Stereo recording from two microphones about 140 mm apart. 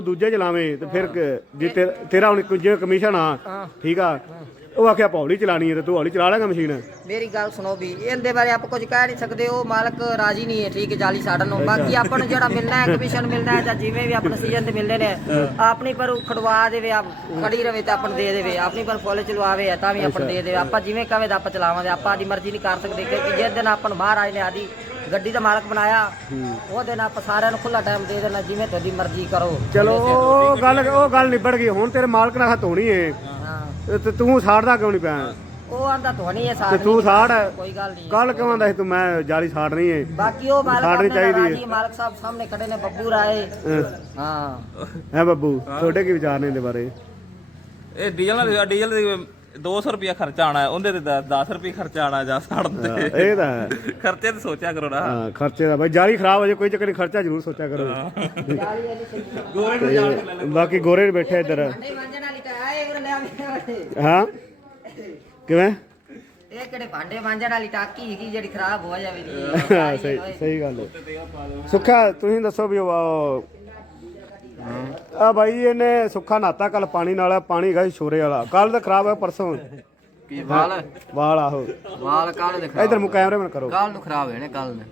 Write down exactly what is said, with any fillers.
ਦੂਜੇ ਚਲਾਵੇਂ ਤੇ ਫਿਰ ਜੇ ਤੇਰਾ ਹੁਣ ਜਿਵੇਂ ਕਮਿਸ਼ਨ ਆ ਠੀਕ ਆ ਉਹ ਆਖਿਆ ਪੌੜੀ ਚਲਾਣੀ ਹੈ ਤੇ ਤੂੰ ਹੌਲੀ ਚਲਾ ਲੇਗਾ ਮਸ਼ੀਨ। ਮੇਰੀ ਗੱਲ ਸੁਣੋ ਵੀ ਇਹਦੇ ਬਾਰੇ ਆਪਾਂ ਕੁਝ ਕਹਿ ਨਹੀਂ ਸਕਦੇ, ਉਹ ਮਾਲਕ ਰਾਜੀ ਨਹੀਂ ਹੈ ਠੀਕ ਹੈ ਜਾਲੀ ਸਾੜਨ ਨੂੰ। ਬਾਕੀ ਆਪਾਂ ਨੂੰ ਜਿਹੜਾ ਮਿਲਣਾ ਹੈ ਕਮਿਸ਼ਨ ਮਿਲਣਾ ਹੈ ਜਾਂ ਜਿਵੇਂ ਵੀ ਆਪਣੇ ਸੀਜ਼ਨ ਤੇ ਮਿਲਦੇ ਨੇ ਆਪਣੀ ਪਰ ਖੜਵਾ ਦੇਵੇ ਆਪ ਖੜੀ ਰਵੇ ਤਾਂ ਆਪਾਂ ਦੇ ਦੇਵੇ, ਆਪਣੀ ਪਰ ਫੁੱਲ ਚਲਵਾਵੇ ਤਾਂ ਵੀ ਆਪਾਂ ਦੇ ਦੇਵੇ। ਆਪਾਂ ਜਿਵੇਂ ਕਹੇ ਤਾਂ ਆਪਾਂ ਚਲਾਵਾਂਗੇ, ਆਪਾਂ ਆਦੀ ਮਰਜ਼ੀ ਨਹੀਂ ਕਰ ਸਕਦੇ ਕਿਉਂਕਿ ਜਿਸ ਦਿਨ ਆਪਾਂ ਮਹਾਰਾਜ ਨੇ ਆਦੀ ਗੱਡੀ ਦਾ ਮਾਲਕ ਬਣਾਇਆ ਉਹ ਦਿਨ ਆਪਾਂ ਸਾਰਿਆਂ ਨੂੰ ਖੁੱਲਾ ਟਾਈਮ ਦੇ ਦੇਣਾ ਜਿਵੇਂ ਤੁਹਾਡੀ ਮਰਜ਼ੀ ਕਰੋ। ਚਲੋ ਉਹ ਗੱਲ ਉਹ ਗੱਲ ਨਿਬੜ ਗਈ। ਹੁਣ ਤੇਰੇ ਮਾਲਕ ਨਾਲ ਹੱਥ ਹੋਣੀ ਹੈ ਤੇ ਤੂੰ ਸਾੜਦਾ ਕਿਉਂ ਨਹੀਂ ਪਿਆ? ਉਹ ਆਂਦਾ ਧੋਣੀ ਹੈ ਸਾੜ ਤੂੰ ਸਾੜ ਕੋਈ ਗੱਲ ਨਹੀਂ। ਕੱਲ ਕਿਉਂ ਆਂਦਾ ਸੀ ਤੂੰ ਮੈਂ ਜਾਲੀ ਸਾੜਨੀ ਹੈ? ਬਾਕੀ ਉਹ ਮਾਲਕ ਸਾੜਨੀ ਚਾਹੀਦੀ ਹੈ। ਮਾਲਕ ਸਾਹਿਬ ਸਾਹਮਣੇ ਖੜੇ ਨੇ ਬੱਬੂ ਰਾਏ। ਹਾਂ ਹੈ ਬੱਬੂ, ਤੁਹਾਡੇ ਕੀ ਵਿਚਾਰ ਨੇ ਇਹਦੇ ਬਾਰੇ? ਇਹ ਡੀਜ਼ਲ ਨਾਲ ਡੀਜ਼ਲ ਦੋ ਸੌ ਰੁਪਇਆ ਖਰਚਾ ਆਣਾ ਉਹਦੇ ਤੇ ਦਸ ਰੁਪਏ ਖਰਚਾ ਆਣਾ ਜਾਂ ਸਾੜਨ ਤੇ ਇਹ ਤਾਂ ਖਰਚੇ ਤੇ ਸੋਚਿਆ ਕਰੋ ਨਾ। ਹਾਂ ਖਰਚੇ ਦਾ ਬਾਈ ਜਾਲੀ ਖਰਾਬ ਹੋ ਜਾਏ ਕੋਈ ਚੱਕਰ ਨਹੀਂ, ਖਰਚਾ ਜ਼ਰੂਰ ਸੋਚਿਆ ਕਰੋ। ਬਾਕੀ ਗੋਰੇ ਬੈਠੇ ਇੱਧਰ। ਹਾਂ ਕਿਵੇਂ ਇਹ ਕਿਹੜੇ ਭਾਂਡੇ ਮਾਂਜਣ ਵਾਲੀ ਟਾਕੀ ਹੈਗੀ ਜਿਹੜੀ ਖਰਾਬ ਹੋ ਜਾਵੇ ਜੀ? ਹਾਂ ਸਹੀ ਸਹੀ ਗੱਲ ਹੈ। ਸੁੱਖਾ ਤੁਸੀਂ ਦੱਸੋ ਵੀ ਉਹ ਆ ਬਾਈ ਇਹਨੇ ਸੁੱਖਾ ਨਾਤਾ ਕੱਲ ਪਾਣੀ ਨਾਲ, ਪਾਣੀ ਹੈਗਾ ਛੋਰੇ ਵਾਲਾ, ਕੱਲ ਤਾਂ ਖਰਾਬ ਹੈ ਪਰਸੋਂ ਕੀ ਵਾਲ ਵਾਲ ਆਹੋ ਵਾਲ ਕੱਲ ਦੇ ਇਧਰ ਮੂ ਕੈਮਰੇ ਮਨ ਕਰੋ ਕੱਲ ਨੂੰ ਖਰਾਬ ਹੋਏ ਨੇ ਕੱਲ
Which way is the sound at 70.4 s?
20° left (ahead or behind).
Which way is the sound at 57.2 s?
25° left (ahead or behind).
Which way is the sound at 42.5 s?
25° right (ahead or behind).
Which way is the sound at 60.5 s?
Centre (ahead or behind).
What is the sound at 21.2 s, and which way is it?
Speech, 10° right (ahead or behind).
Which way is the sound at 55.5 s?
30° left (ahead or behind).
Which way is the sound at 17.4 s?
Centre (ahead or behind).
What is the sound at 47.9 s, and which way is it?
A man's voice, 30° left (ahead or behind).